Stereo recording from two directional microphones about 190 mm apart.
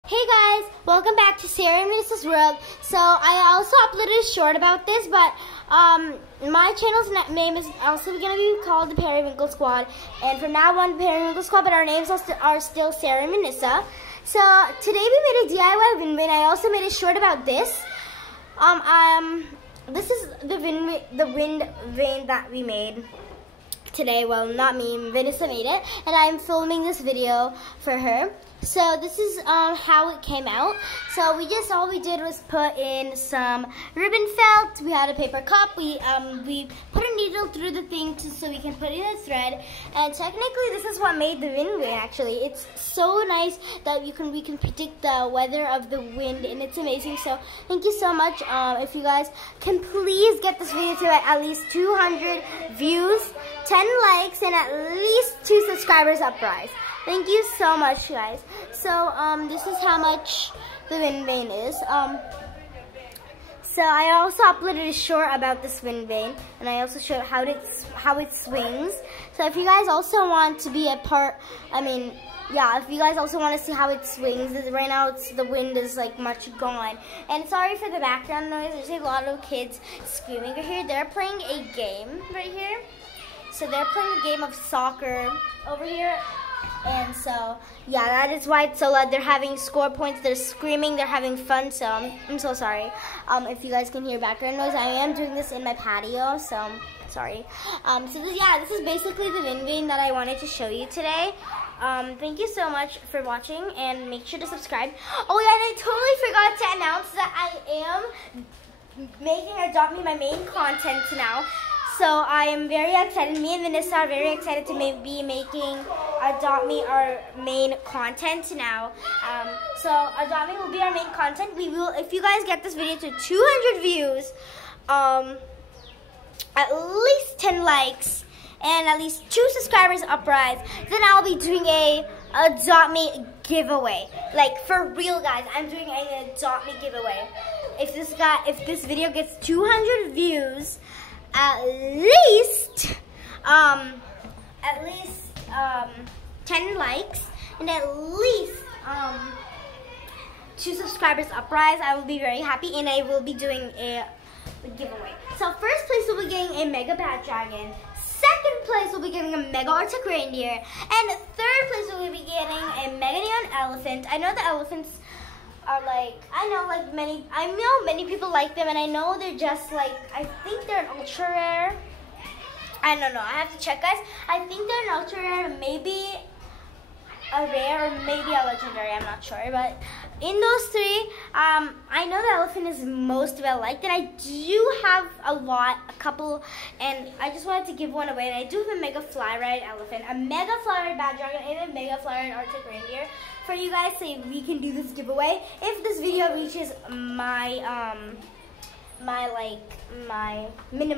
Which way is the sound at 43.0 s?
25° right (ahead or behind).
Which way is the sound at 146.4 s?
5° left (ahead or behind).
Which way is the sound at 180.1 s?
5° left (ahead or behind).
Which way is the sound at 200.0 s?
10° left (ahead or behind).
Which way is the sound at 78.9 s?
Centre (ahead or behind).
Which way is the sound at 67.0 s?
10° right (ahead or behind).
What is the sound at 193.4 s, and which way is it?
A woman's voice, 10° right (ahead or behind).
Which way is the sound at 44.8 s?
25° right (ahead or behind).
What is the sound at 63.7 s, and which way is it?
A child's voice, 10° right (ahead or behind).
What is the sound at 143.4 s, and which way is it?
A woman's voice, 5° left (ahead or behind).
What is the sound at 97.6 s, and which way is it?
A child's voice, 30° right (ahead or behind).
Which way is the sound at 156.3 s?
Centre (ahead or behind).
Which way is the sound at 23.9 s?
30° right (ahead or behind).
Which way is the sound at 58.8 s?
15° right (ahead or behind).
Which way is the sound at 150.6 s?
Centre (ahead or behind).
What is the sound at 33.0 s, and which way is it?
Speech, 5° right (ahead or behind).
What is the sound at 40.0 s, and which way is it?
A woman's voice, 20° right (ahead or behind).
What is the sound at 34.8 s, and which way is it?
Speech, 20° right (ahead or behind).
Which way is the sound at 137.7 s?
5° left (ahead or behind).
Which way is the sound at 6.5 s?
25° right (ahead or behind).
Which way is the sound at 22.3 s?
15° right (ahead or behind).